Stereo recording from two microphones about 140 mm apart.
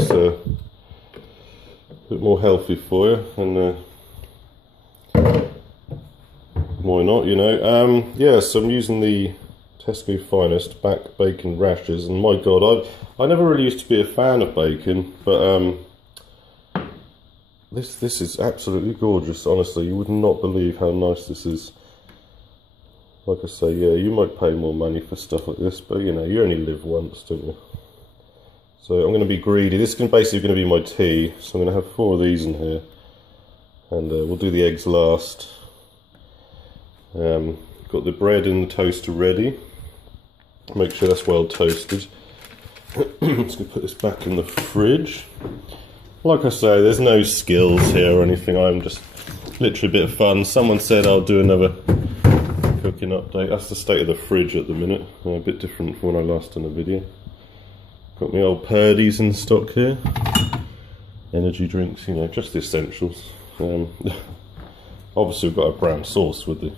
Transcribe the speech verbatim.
uh, a bit more healthy for you, and uh, why not, you know. Um, yeah, so I'm using the Tesco Finest back bacon rashers, and my god, I I never really used to be a fan of bacon, but um, this this is absolutely gorgeous. Honestly, you would not believe how nice this is. Like I say, yeah, you might pay more money for stuff like this, but you know, you only live once, don't you? So I'm going to be greedy. This is basically going to be my tea, so I'm going to have four of these in here, and uh, we'll do the eggs last. Um, got the bread and the toaster ready. Make sure that's well toasted. Just going to put this back in the fridge. Like I say, there's no skills here or anything. I'm just literally a bit of fun. Someone said I'll do another cooking update. That's the state of the fridge at the minute. A bit different from when I last done a video. Got my old Purdy's in stock here. Energy drinks, you know, just the essentials. Um, obviously we've got a brown sauce with the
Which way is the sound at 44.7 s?
45° right (ahead or behind).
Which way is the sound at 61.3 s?
50° right (ahead or behind).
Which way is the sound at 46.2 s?
40° right (ahead or behind).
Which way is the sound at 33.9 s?
35° right (ahead or behind).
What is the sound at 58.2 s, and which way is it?
Speech, 35° right (ahead or behind).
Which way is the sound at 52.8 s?
45° right (ahead or behind).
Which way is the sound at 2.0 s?
35° right (ahead or behind).